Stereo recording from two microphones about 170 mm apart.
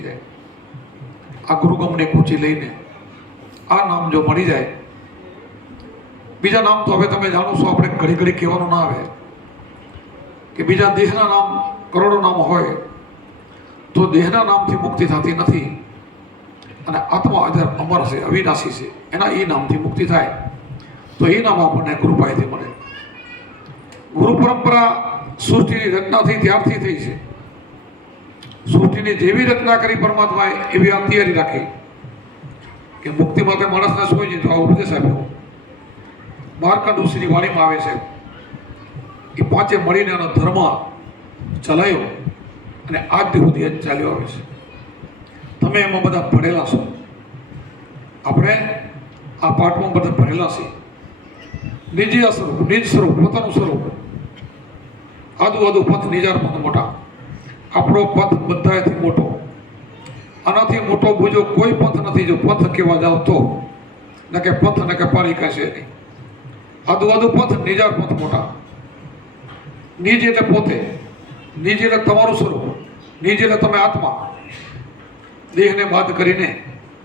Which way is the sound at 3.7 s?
55° right (ahead or behind).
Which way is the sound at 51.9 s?
60° right (ahead or behind).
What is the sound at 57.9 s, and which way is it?
A man's voice, 55° right (ahead or behind).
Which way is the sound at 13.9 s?
60° right (ahead or behind).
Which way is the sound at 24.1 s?
55° right (ahead or behind).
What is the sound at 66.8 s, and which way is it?
A man's voice, 60° right (ahead or behind).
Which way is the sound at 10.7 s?
60° right (ahead or behind).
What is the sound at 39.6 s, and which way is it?
A man's voice, 60° right (ahead or behind).